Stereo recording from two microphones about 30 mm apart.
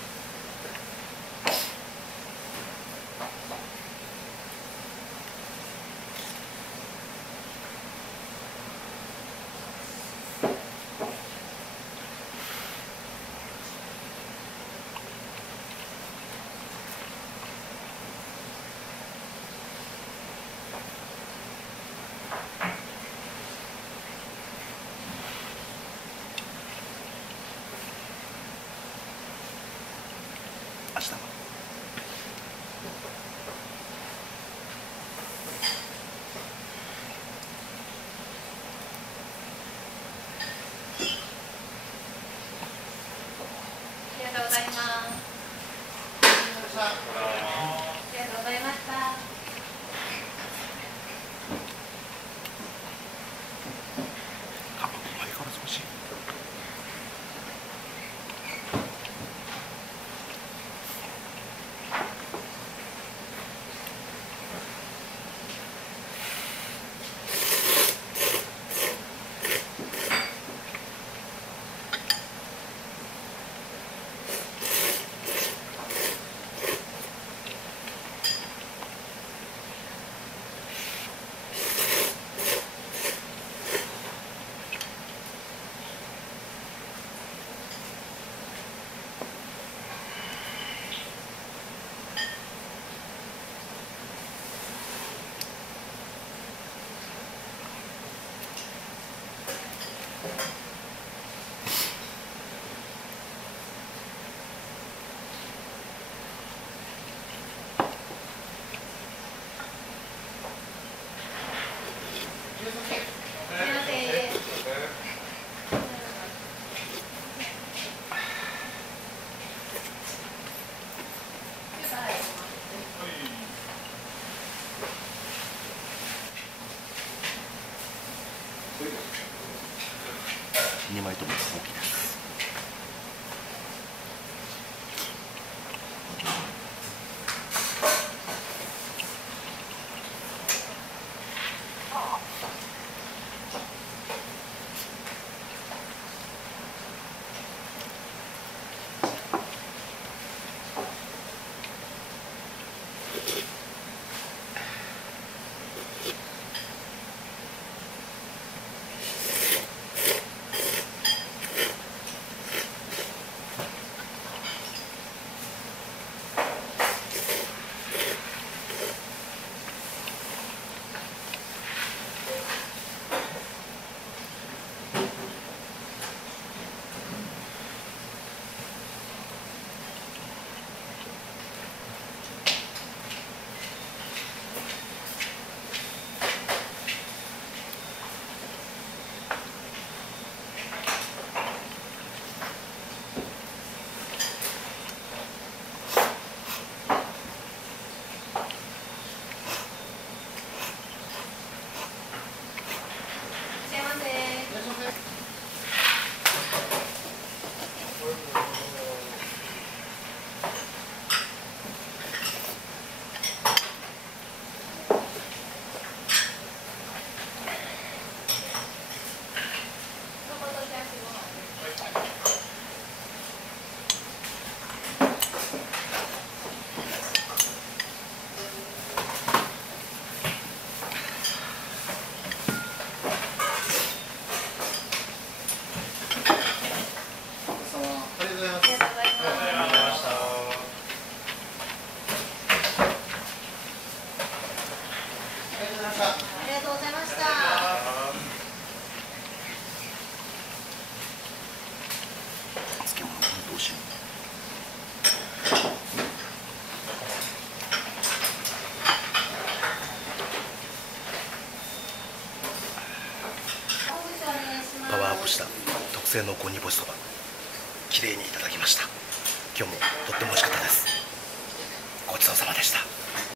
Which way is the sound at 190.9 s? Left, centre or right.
Centre.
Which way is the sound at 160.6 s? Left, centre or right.
Centre.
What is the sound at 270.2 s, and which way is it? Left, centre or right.
Music, centre.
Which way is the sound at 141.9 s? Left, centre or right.
Centre.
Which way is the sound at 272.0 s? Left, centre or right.
Centre.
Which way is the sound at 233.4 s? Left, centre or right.
Centre.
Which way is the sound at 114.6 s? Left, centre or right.
Centre.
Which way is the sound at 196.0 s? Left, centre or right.
Centre.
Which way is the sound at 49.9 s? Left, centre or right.
Centre.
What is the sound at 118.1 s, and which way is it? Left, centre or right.
Train, centre.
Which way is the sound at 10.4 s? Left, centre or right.
Centre.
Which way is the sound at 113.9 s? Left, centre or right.
Centre.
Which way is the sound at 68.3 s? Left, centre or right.
Centre.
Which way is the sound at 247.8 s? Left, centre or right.
Centre.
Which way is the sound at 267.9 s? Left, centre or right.
Centre.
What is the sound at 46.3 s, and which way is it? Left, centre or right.
Arrow, centre.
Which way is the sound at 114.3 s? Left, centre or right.
Left.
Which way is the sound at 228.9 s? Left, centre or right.
Centre.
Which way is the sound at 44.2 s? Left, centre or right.
Centre.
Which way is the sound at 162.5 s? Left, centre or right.
Centre.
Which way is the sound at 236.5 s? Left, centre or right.
Centre.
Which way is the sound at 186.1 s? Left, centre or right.
Centre.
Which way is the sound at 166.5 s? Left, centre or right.
Centre.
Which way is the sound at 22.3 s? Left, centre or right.
Centre.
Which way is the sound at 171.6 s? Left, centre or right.
Centre.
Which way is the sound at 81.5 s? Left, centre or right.
Left.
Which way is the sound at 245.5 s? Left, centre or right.
Centre.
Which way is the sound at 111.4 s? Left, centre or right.
Centre.